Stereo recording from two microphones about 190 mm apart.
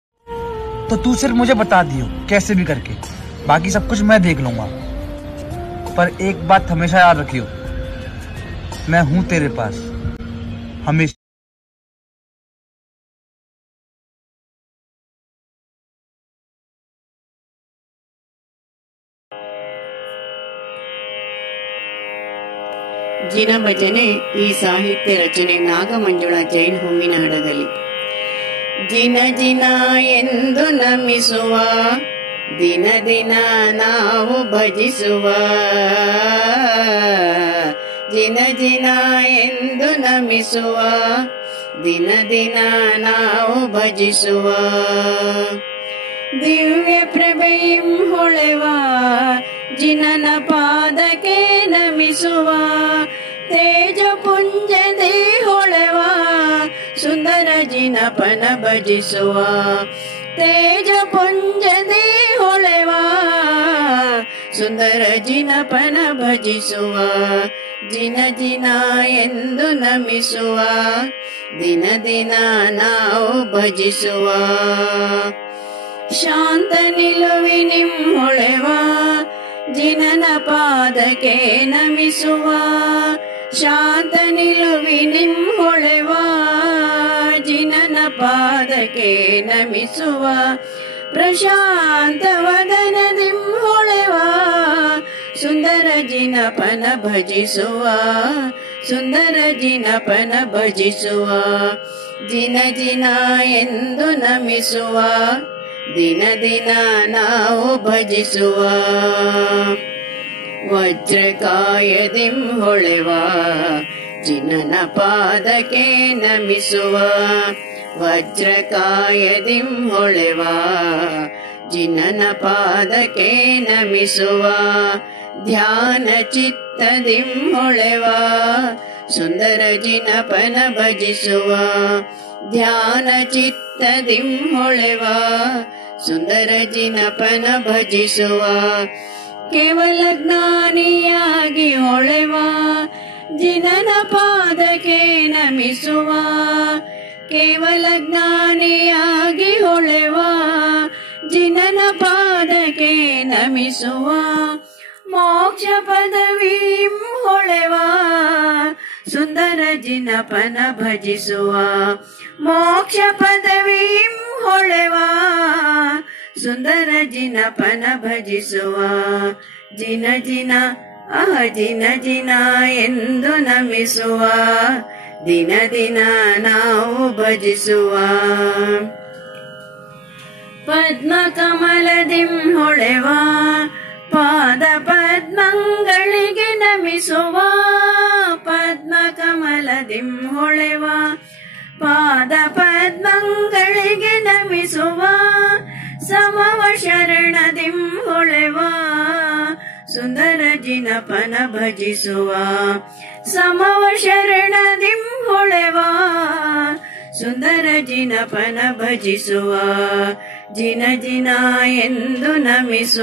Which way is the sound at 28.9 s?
30° right (ahead or behind).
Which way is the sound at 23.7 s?
25° right (ahead or behind).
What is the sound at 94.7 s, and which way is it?
Music, 25° right (ahead or behind).